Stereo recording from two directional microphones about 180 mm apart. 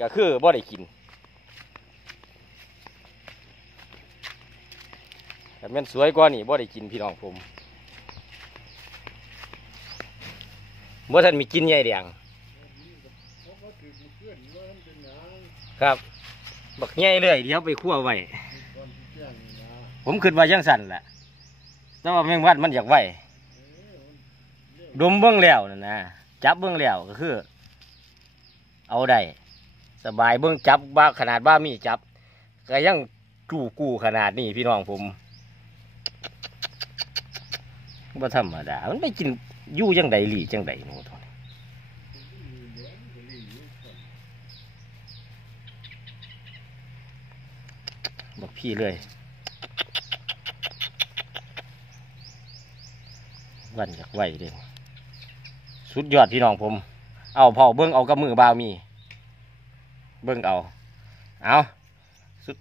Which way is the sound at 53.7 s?
5° right (ahead or behind).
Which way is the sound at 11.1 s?
10° left (ahead or behind).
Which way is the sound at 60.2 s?
10° right (ahead or behind).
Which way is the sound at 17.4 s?
10° right (ahead or behind).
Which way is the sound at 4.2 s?
5° right (ahead or behind).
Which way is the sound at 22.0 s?
15° right (ahead or behind).